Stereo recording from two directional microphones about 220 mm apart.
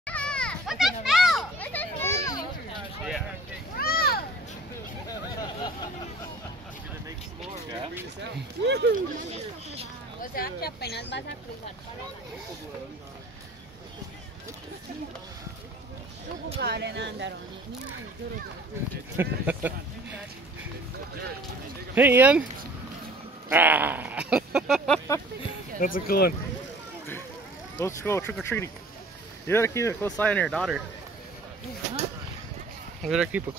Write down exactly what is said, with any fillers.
What the hell? What the hell? Yeah. Bro! Gonna make slower. Yeah. Bring this out. O sea que apenas vas a cruzar para Hey Ian! Ah! That's a cool one. Let's go trick or treating. You gotta keep a close eye on your daughter. You better keep a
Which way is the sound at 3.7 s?
45° left (ahead or behind).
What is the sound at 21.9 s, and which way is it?
Speech, 10° right (ahead or behind).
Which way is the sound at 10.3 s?
45° left (ahead or behind).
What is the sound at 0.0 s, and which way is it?
Children playing, 5° left (ahead or behind).